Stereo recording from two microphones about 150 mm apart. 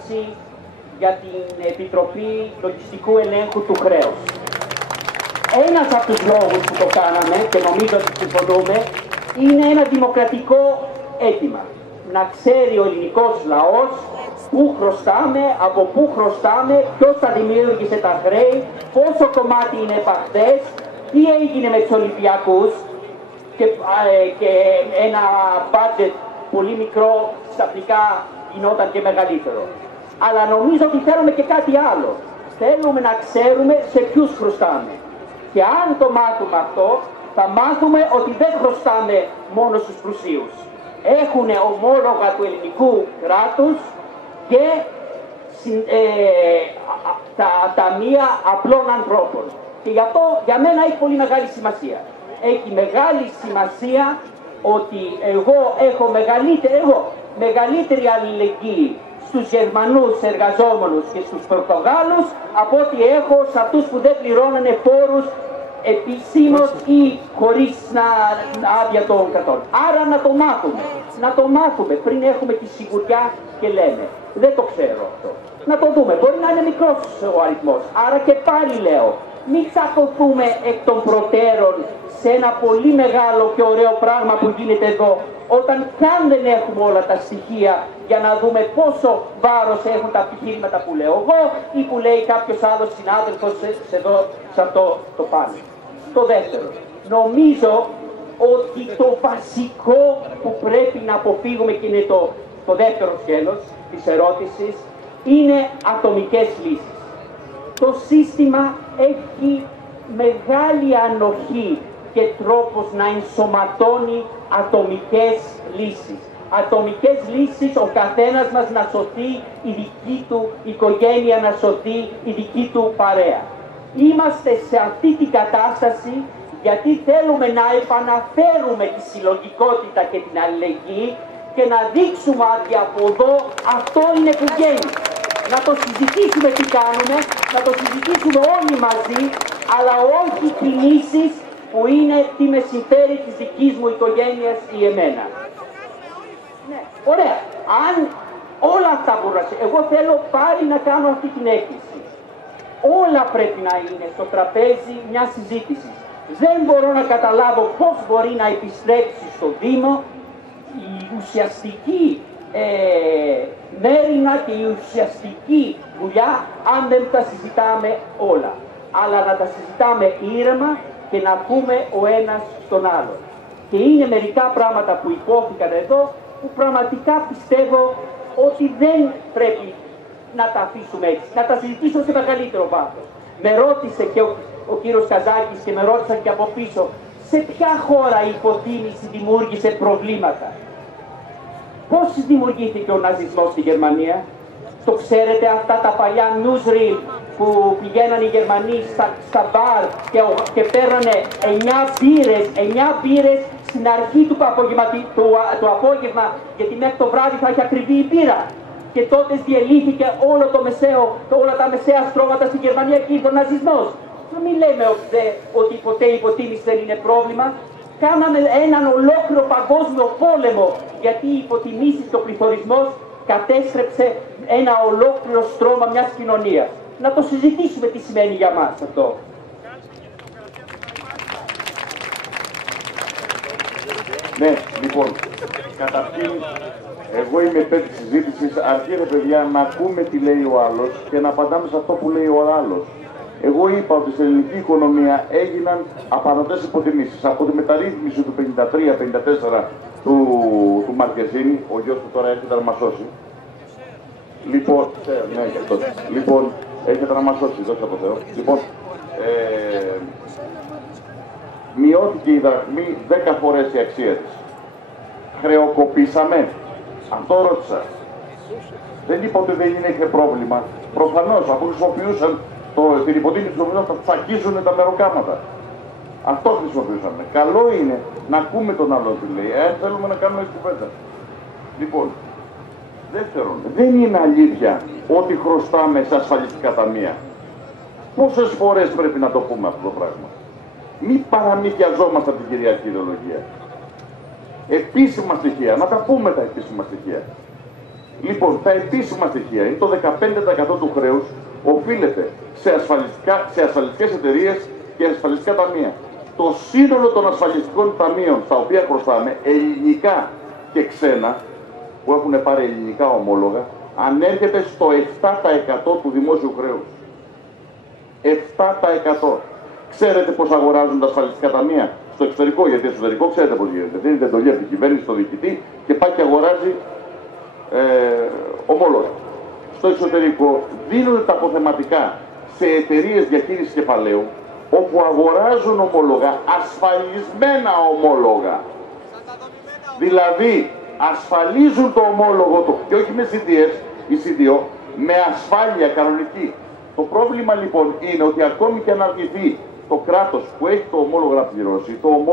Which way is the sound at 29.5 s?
45° left (ahead or behind).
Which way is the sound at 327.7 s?
35° left (ahead or behind).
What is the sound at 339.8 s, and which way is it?
A man's voice, 35° left (ahead or behind).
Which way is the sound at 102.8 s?
40° left (ahead or behind).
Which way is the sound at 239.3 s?
40° left (ahead or behind).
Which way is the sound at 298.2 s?
35° left (ahead or behind).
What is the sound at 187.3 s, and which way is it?
A woman's voice, 40° left (ahead or behind).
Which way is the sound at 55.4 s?
35° left (ahead or behind).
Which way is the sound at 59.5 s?
40° left (ahead or behind).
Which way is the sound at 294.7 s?
35° left (ahead or behind).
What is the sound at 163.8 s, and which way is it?
A man's voice, 35° left (ahead or behind).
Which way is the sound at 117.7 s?
40° left (ahead or behind).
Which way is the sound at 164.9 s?
35° left (ahead or behind).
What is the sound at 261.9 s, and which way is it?
A man's voice, 40° left (ahead or behind).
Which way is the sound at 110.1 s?
40° left (ahead or behind).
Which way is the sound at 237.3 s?
35° left (ahead or behind).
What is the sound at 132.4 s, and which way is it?
A woman's voice, 35° left (ahead or behind).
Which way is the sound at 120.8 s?
40° left (ahead or behind).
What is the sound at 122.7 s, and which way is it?
A woman's voice, 35° left (ahead or behind).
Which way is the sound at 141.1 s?
35° left (ahead or behind).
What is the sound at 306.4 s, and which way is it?
A man's voice, 35° left (ahead or behind).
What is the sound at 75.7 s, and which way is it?
A man's voice, 40° left (ahead or behind).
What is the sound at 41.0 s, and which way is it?
A woman's voice, 40° left (ahead or behind).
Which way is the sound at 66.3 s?
35° left (ahead or behind).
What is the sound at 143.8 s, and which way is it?
A man's voice, 40° left (ahead or behind).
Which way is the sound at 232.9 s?
30° left (ahead or behind).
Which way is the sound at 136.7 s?
40° left (ahead or behind).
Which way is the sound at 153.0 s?
35° left (ahead or behind).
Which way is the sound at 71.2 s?
40° left (ahead or behind).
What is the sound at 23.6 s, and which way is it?
A woman's voice, 35° left (ahead or behind).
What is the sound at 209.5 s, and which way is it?
A woman's voice, 35° left (ahead or behind).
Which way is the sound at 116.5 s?
40° left (ahead or behind).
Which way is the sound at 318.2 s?
35° left (ahead or behind).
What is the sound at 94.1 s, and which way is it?
Speech, 40° left (ahead or behind).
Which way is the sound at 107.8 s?
45° left (ahead or behind).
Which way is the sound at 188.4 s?
40° left (ahead or behind).